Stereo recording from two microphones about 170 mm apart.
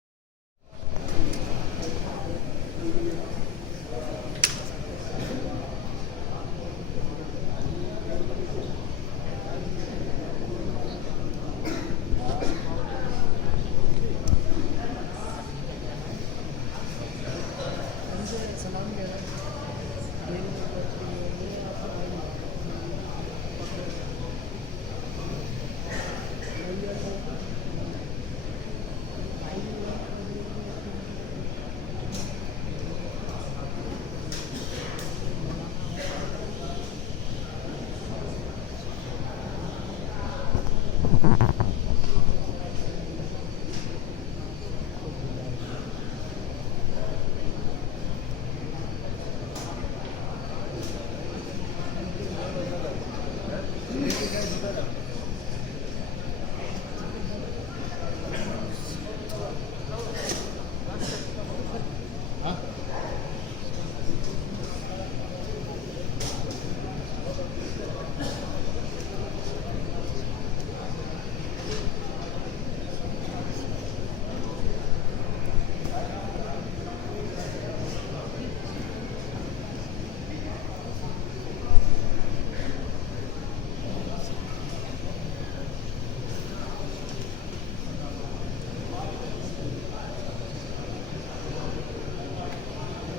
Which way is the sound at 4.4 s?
55° right (ahead or behind).